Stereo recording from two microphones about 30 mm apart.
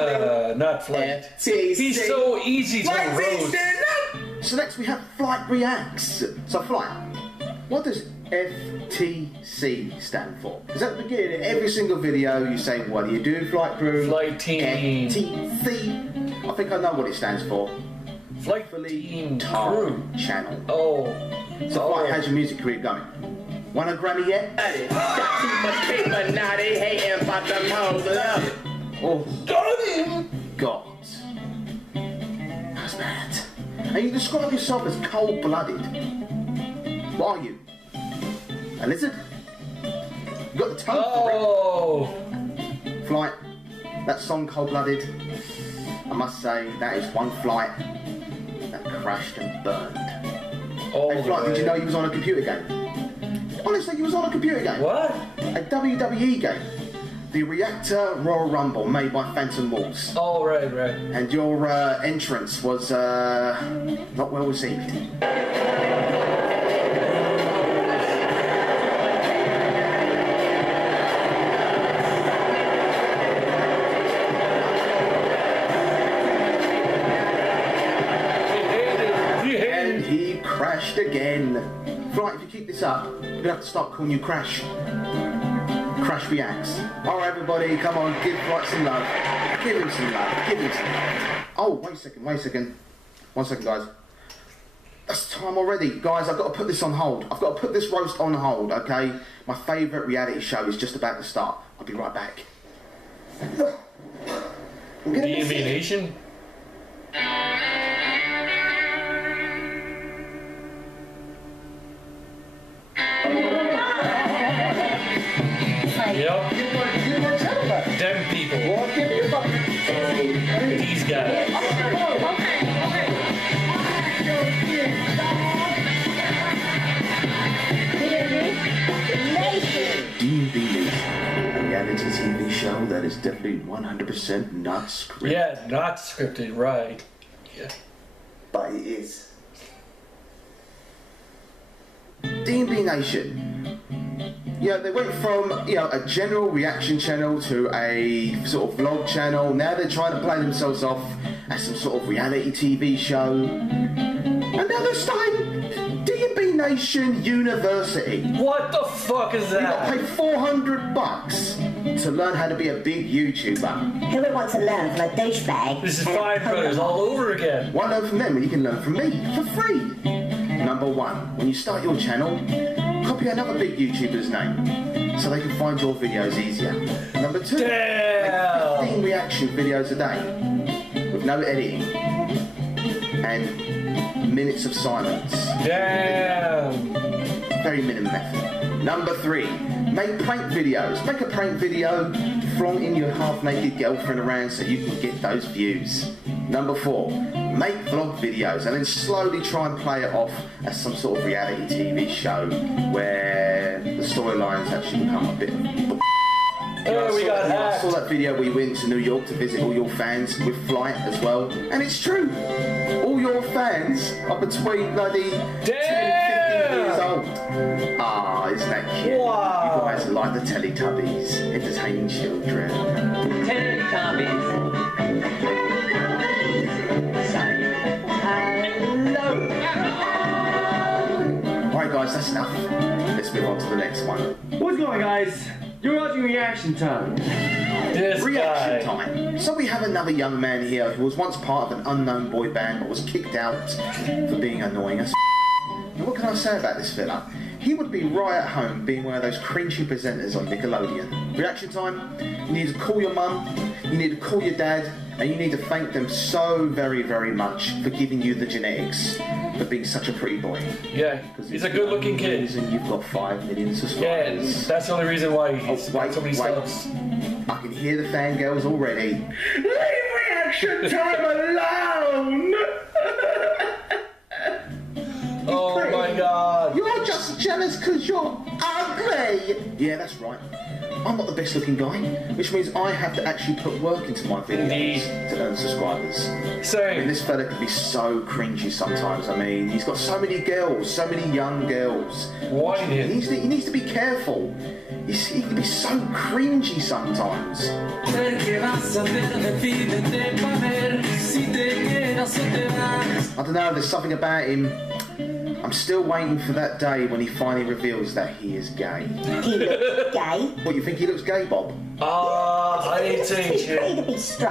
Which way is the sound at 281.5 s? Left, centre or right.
Centre.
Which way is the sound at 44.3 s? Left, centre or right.
Centre.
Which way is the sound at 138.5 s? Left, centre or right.
Centre.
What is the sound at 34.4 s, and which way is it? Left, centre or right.
Speech, centre.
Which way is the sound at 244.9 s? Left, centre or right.
Centre.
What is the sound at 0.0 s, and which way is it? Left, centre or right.
A man's voice, centre.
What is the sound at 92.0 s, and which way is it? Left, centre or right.
Speech, centre.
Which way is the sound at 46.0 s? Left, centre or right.
Centre.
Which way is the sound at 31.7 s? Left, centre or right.
Centre.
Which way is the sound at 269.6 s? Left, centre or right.
Centre.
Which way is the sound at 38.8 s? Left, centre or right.
Centre.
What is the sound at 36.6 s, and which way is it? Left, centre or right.
Music, centre.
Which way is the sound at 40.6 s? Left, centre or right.
Centre.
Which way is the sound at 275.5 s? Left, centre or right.
Centre.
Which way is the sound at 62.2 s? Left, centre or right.
Centre.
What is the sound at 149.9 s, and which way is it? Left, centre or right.
Speech, centre.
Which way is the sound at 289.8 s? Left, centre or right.
Centre.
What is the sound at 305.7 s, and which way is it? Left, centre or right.
Speech, centre.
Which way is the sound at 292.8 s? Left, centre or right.
Centre.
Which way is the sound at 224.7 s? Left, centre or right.
Centre.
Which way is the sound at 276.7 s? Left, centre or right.
Centre.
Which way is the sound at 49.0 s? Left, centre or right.
Centre.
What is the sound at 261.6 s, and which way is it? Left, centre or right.
Speech, centre.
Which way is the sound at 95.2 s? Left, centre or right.
Centre.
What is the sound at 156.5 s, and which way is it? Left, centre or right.
Speech, centre.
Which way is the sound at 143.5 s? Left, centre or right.
Centre.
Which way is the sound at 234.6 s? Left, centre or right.
Centre.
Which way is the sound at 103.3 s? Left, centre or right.
Centre.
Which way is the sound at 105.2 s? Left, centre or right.
Centre.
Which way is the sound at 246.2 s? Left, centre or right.
Centre.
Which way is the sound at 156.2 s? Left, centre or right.
Centre.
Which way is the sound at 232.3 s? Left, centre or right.
Centre.